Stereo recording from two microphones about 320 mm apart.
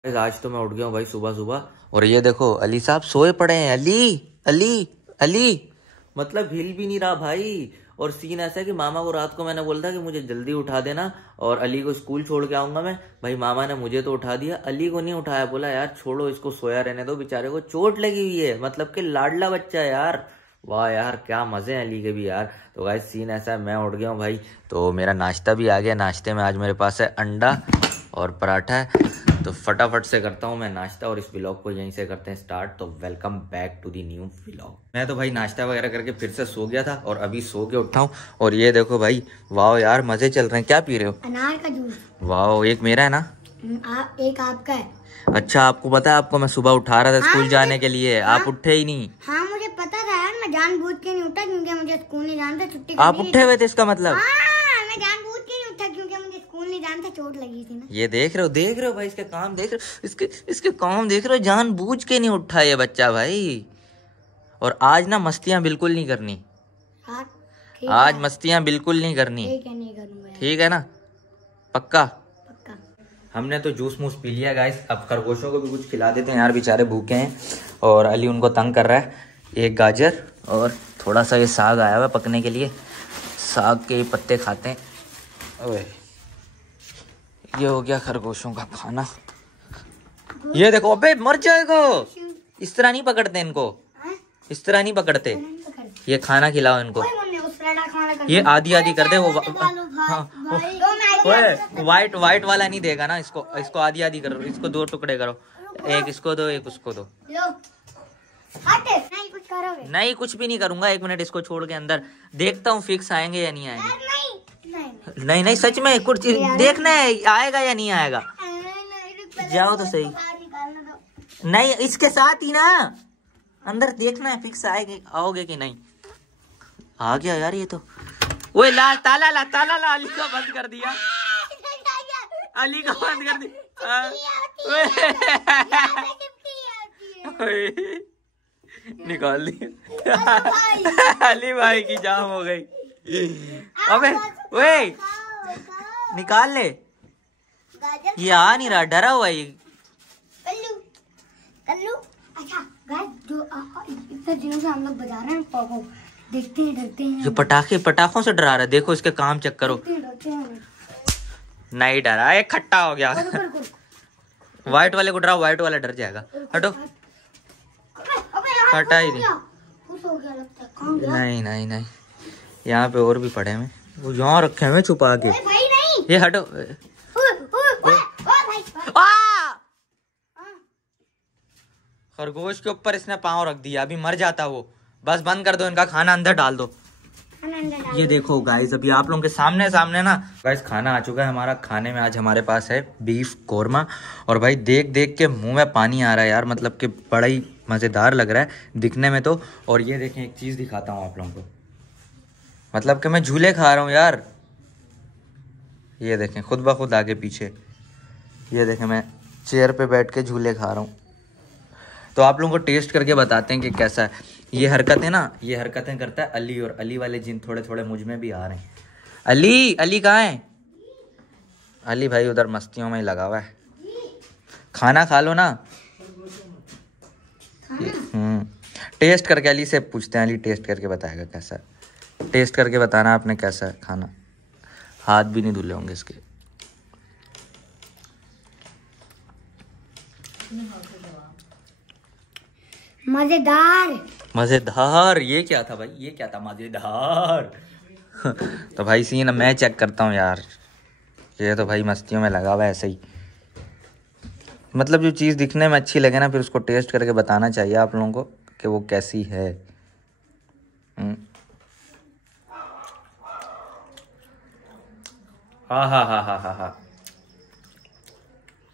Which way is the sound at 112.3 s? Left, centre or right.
Centre.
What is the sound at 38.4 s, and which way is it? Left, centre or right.
Speech, centre.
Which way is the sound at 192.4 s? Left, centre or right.
Centre.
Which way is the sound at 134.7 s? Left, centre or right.
Centre.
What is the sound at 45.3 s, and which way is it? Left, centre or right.
A woman's voice, centre.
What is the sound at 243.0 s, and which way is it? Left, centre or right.
Speech, centre.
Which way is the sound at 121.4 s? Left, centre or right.
Centre.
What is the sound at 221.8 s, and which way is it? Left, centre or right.
Speech, centre.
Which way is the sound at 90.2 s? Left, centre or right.
Centre.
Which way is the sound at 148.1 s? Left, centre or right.
Centre.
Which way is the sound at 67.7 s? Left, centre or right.
Centre.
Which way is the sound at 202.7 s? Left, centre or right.
Centre.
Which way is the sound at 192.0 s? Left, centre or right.
Right.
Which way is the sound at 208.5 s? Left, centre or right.
Centre.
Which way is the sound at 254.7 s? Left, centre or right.
Centre.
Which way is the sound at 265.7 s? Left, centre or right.
Centre.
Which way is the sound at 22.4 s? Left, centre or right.
Centre.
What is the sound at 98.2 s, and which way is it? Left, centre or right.
Speech, centre.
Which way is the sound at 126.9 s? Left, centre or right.
Centre.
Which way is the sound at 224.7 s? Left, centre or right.
Centre.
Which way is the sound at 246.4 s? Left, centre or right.
Centre.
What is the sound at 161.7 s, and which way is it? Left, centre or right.
A man's voice, centre.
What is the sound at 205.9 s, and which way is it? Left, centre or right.
Speech, centre.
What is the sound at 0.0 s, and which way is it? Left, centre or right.
Speech, centre.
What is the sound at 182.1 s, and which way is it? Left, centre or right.
Speech, centre.